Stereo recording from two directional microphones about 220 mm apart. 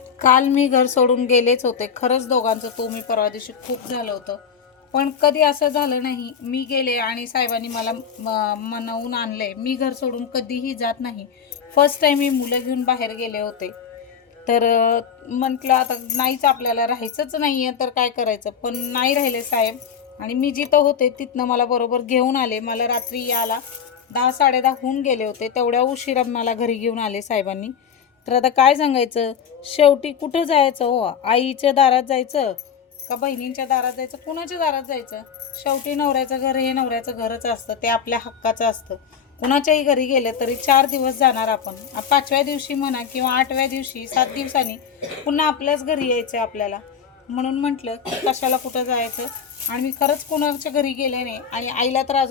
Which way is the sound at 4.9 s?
45° left (ahead or behind).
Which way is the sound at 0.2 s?
35° left (ahead or behind).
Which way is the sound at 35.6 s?
45° left (ahead or behind).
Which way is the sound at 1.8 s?
30° left (ahead or behind).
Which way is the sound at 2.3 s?
35° left (ahead or behind).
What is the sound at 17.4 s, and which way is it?
A woman's voice, 40° left (ahead or behind).